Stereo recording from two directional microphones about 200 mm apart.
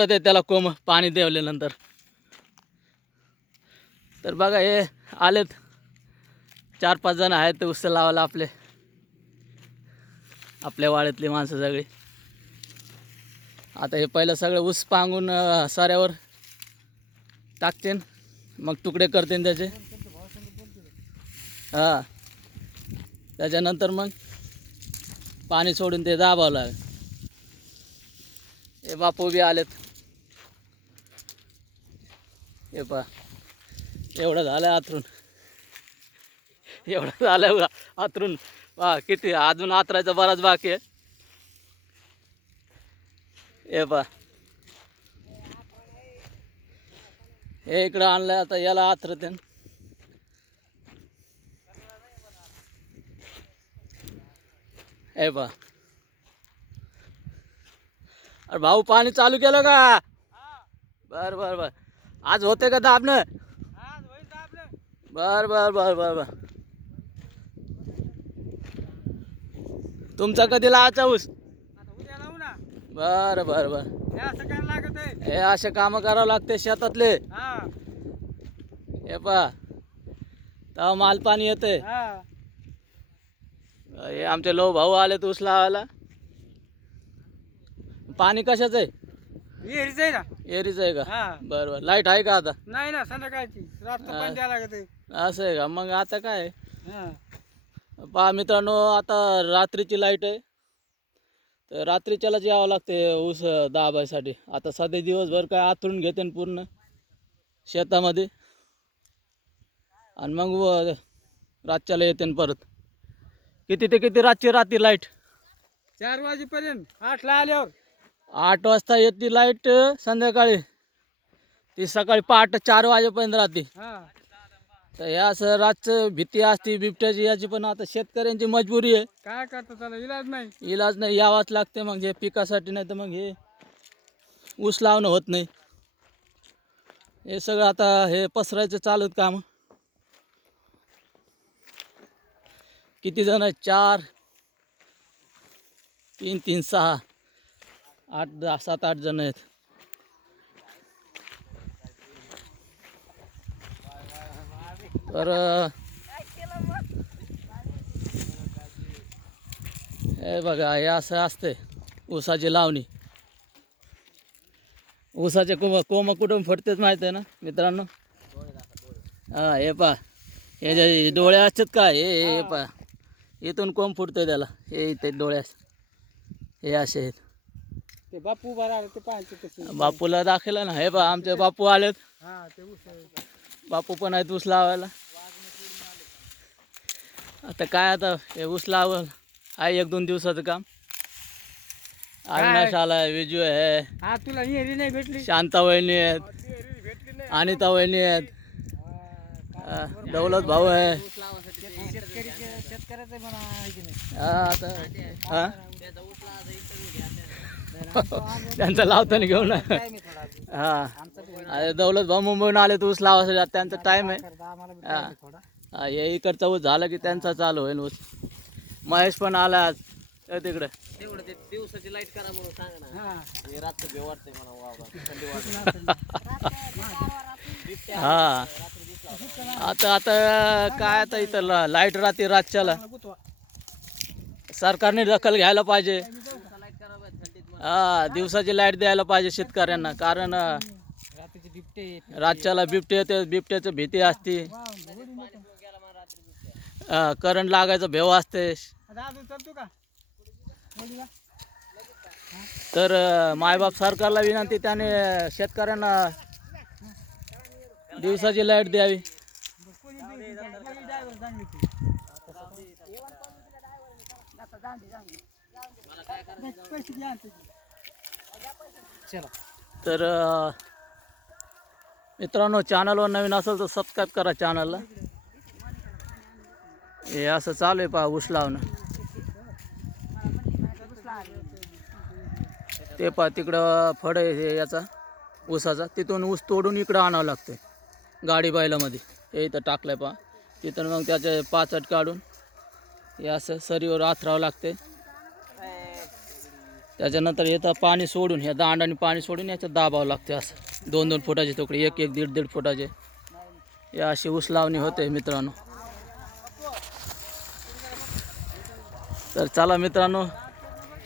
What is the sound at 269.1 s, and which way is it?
Speech, 45° right (ahead or behind).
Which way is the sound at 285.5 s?
15° right (ahead or behind).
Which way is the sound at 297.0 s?
30° right (ahead or behind).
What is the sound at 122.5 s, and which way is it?
Speech, 15° right (ahead or behind).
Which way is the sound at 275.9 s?
55° left (ahead or behind).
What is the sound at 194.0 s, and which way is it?
Speech, 50° left (ahead or behind).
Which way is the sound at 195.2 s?
10° right (ahead or behind).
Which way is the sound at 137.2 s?
30° right (ahead or behind).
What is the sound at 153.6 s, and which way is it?
Livestock, 5° right (ahead or behind).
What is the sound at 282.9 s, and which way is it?
A man's voice, 10° right (ahead or behind).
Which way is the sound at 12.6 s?
20° left (ahead or behind).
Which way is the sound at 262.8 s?
20° left (ahead or behind).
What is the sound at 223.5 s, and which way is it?
Speech, 30° left (ahead or behind).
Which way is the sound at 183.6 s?
15° right (ahead or behind).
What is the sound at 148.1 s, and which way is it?
Speech, 35° right (ahead or behind).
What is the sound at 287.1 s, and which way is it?
Speech, 15° right (ahead or behind).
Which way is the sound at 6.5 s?
15° right (ahead or behind).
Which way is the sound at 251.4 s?
50° right (ahead or behind).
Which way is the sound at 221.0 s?
50° left (ahead or behind).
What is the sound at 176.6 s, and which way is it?
Speech, 25° right (ahead or behind).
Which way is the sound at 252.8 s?
5° right (ahead or behind).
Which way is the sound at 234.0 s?
35° right (ahead or behind).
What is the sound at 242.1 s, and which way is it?
Speech, centre (ahead or behind).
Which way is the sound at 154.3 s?
10° right (ahead or behind).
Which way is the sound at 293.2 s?
30° right (ahead or behind).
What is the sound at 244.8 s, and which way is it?
Coin, 50° left (ahead or behind).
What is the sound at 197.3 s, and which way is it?
Speech, 15° right (ahead or behind).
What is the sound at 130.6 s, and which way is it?
Speech, 20° right (ahead or behind).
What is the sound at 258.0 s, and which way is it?
Speech, 25° right (ahead or behind).